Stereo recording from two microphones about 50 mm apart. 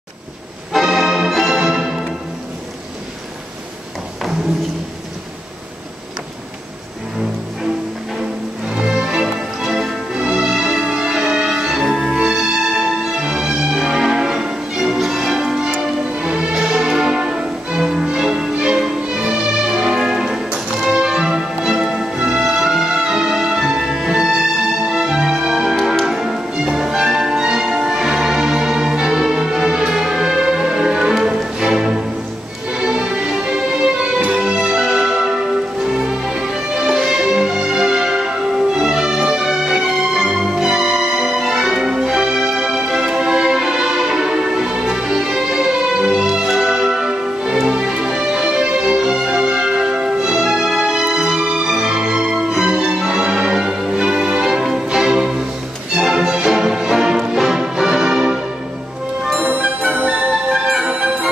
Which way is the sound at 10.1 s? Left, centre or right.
Centre.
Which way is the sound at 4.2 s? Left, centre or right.
Centre.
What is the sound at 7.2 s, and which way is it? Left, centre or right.
Music, centre.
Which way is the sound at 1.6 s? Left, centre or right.
Centre.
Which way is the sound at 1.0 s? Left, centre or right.
Centre.